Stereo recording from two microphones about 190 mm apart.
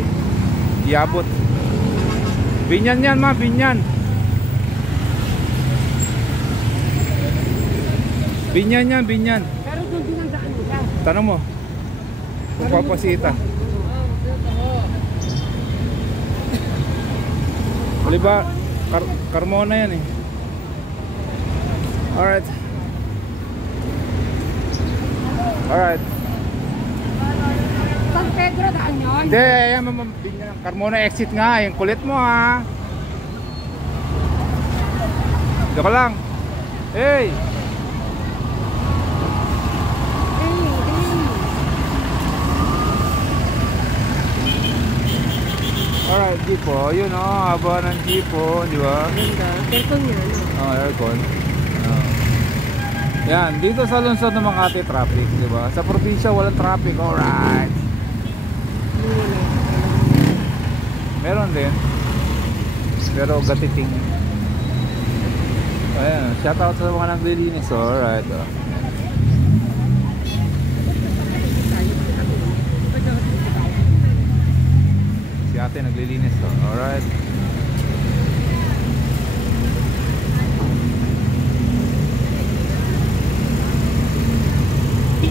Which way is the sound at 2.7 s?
10° left (ahead or behind).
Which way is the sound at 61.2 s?
10° right (ahead or behind).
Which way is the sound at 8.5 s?
50° right (ahead or behind).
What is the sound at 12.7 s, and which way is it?
Speech, 50° right (ahead or behind).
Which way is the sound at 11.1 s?
50° right (ahead or behind).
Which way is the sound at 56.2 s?
20° right (ahead or behind).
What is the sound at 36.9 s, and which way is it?
Speech, 5° right (ahead or behind).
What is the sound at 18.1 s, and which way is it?
Speech, 35° right (ahead or behind).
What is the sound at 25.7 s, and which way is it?
Speech, 15° right (ahead or behind).